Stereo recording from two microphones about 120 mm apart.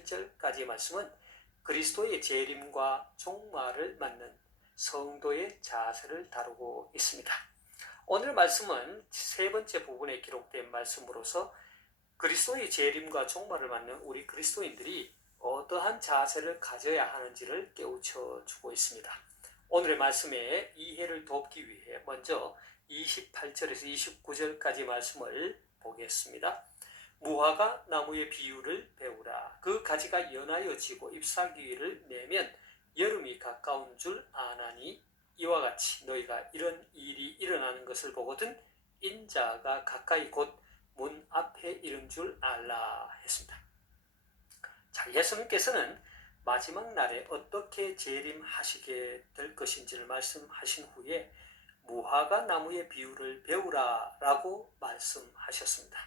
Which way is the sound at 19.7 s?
40° left (ahead or behind).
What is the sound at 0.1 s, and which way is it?
Speech, 40° left (ahead or behind).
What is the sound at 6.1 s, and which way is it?
Speech, 25° left (ahead or behind).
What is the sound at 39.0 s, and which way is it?
Speech, 35° left (ahead or behind).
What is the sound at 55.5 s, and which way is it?
Speech, 35° left (ahead or behind).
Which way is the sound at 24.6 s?
40° left (ahead or behind).